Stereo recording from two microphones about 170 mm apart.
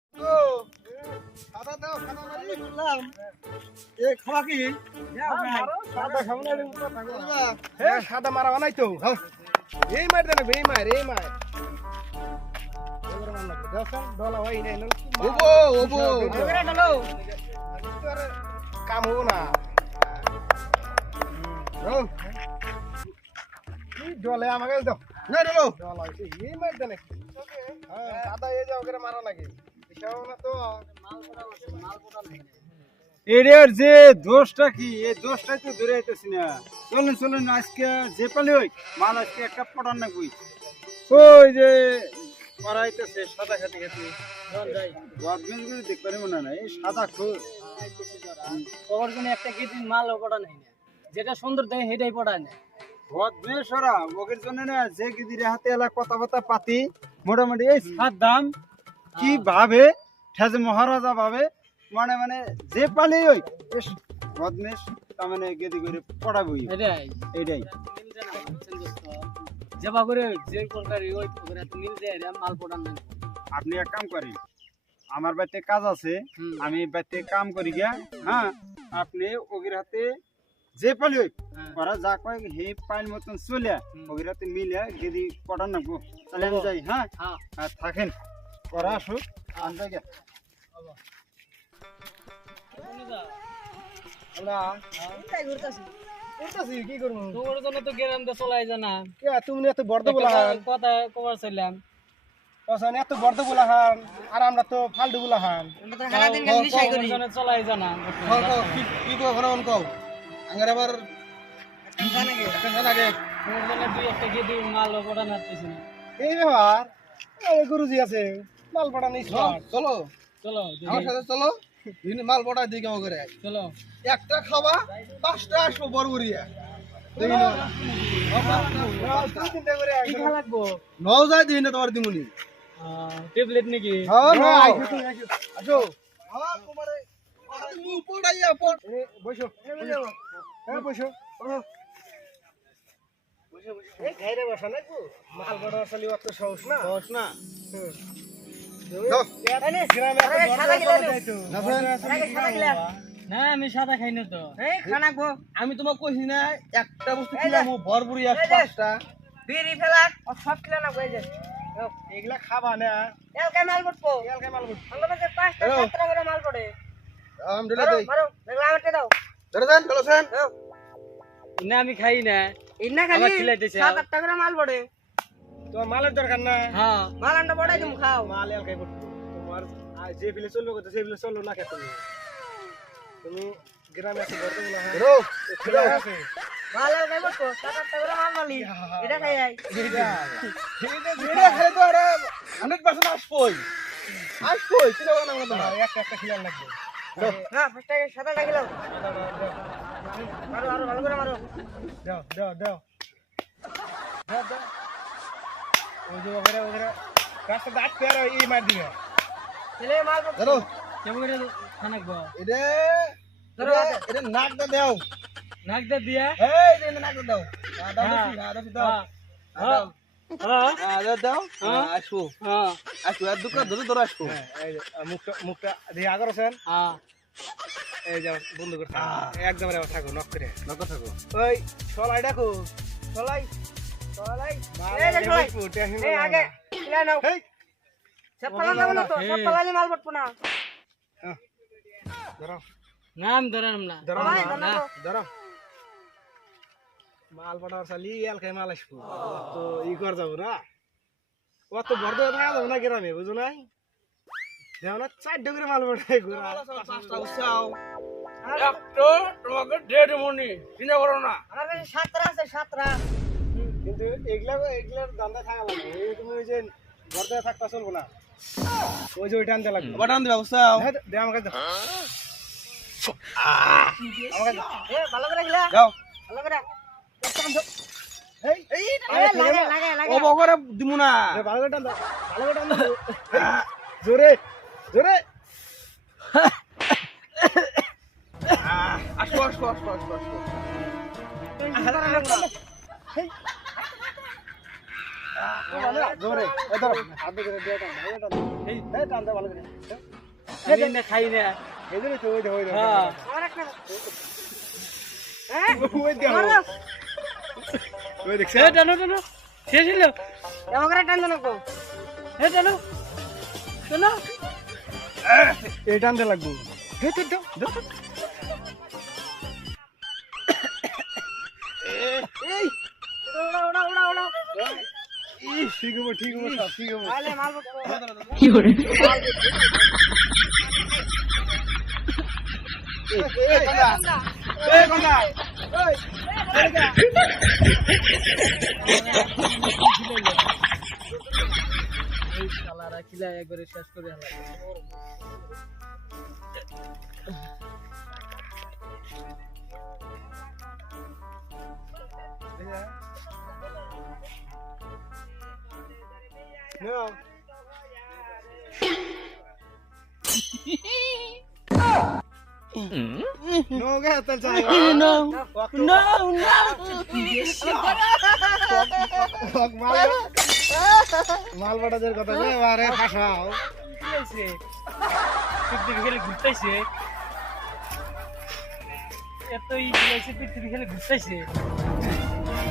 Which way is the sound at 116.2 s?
10° right (ahead or behind).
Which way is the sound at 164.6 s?
Centre (ahead or behind).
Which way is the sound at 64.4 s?
15° left (ahead or behind).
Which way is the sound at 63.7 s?
35° left (ahead or behind).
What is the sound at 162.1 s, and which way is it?
Speech, 50° left (ahead or behind).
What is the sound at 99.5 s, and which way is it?
A man's voice, 5° right (ahead or behind).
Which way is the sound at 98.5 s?
30° left (ahead or behind).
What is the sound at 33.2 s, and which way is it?
Speech, 10° left (ahead or behind).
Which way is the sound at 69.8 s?
15° right (ahead or behind).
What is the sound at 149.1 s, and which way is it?
Speech, centre (ahead or behind).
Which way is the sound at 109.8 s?
Centre (ahead or behind).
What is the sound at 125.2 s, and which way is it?
Speech, 45° left (ahead or behind).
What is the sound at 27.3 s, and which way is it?
Speech, 30° right (ahead or behind).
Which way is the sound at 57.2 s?
20° left (ahead or behind).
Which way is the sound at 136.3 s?
Centre (ahead or behind).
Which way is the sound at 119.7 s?
5° left (ahead or behind).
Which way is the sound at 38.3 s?
15° left (ahead or behind).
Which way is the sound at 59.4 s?
5° right (ahead or behind).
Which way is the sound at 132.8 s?
35° left (ahead or behind).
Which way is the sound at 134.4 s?
35° left (ahead or behind).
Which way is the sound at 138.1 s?
45° left (ahead or behind).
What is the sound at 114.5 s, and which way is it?
Speech, 40° right (ahead or behind).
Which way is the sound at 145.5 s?
40° left (ahead or behind).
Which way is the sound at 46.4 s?
20° left (ahead or behind).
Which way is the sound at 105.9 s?
25° left (ahead or behind).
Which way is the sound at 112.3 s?
15° left (ahead or behind).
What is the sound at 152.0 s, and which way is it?
Speech, 15° left (ahead or behind).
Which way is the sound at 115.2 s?
Centre (ahead or behind).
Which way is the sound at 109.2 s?
Centre (ahead or behind).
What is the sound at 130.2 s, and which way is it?
Speech, 30° left (ahead or behind).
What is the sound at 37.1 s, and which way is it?
Speech, 80° left.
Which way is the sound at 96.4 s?
Centre (ahead or behind).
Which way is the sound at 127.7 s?
30° right (ahead or behind).